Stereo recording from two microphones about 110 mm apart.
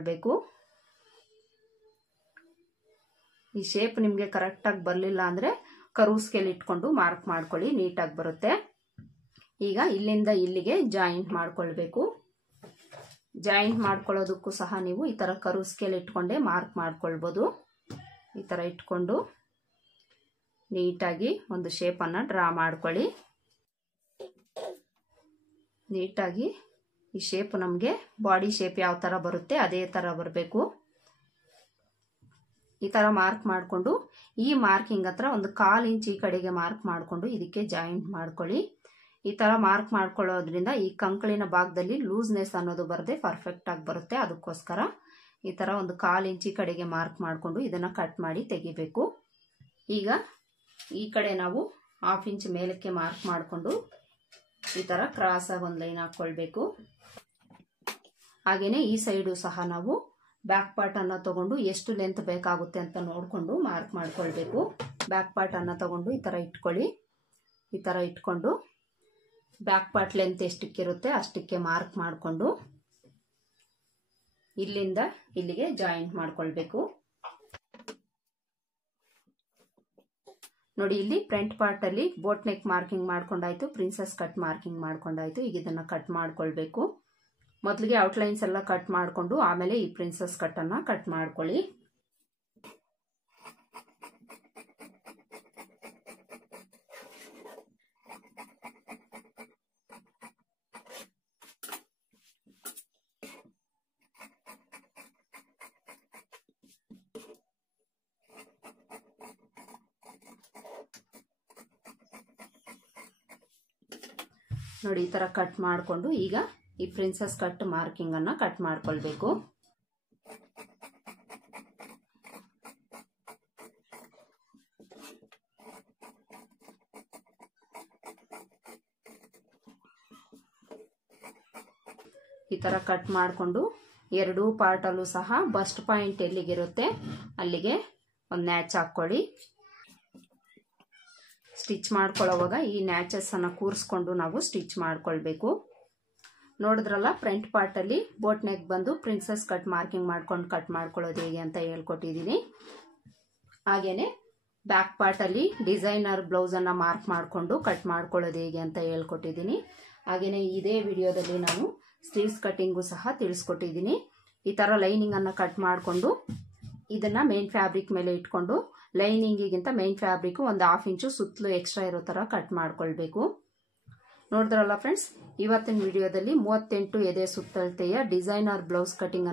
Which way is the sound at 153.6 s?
50° right (ahead or behind).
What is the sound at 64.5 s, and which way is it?
Speech, 55° right (ahead or behind).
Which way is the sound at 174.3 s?
40° right (ahead or behind).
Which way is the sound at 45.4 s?
10° right (ahead or behind).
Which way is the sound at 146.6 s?
35° right (ahead or behind).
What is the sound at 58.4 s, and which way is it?
Speech, 35° right (ahead or behind).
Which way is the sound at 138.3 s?
30° right (ahead or behind).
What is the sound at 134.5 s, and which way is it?
A woman's voice, 30° right (ahead or behind).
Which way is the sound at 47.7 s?
30° right (ahead or behind).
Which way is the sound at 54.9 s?
50° right (ahead or behind).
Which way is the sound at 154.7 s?
35° right (ahead or behind).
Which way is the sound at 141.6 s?
30° right (ahead or behind).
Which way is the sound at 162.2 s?
35° right (ahead or behind).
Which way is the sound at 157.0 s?
35° right (ahead or behind).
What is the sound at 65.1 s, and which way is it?
Speech, 40° right (ahead or behind).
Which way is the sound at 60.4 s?
55° right (ahead or behind).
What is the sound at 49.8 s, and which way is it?
Speech, 25° right (ahead or behind).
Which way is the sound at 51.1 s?
60° right (ahead or behind).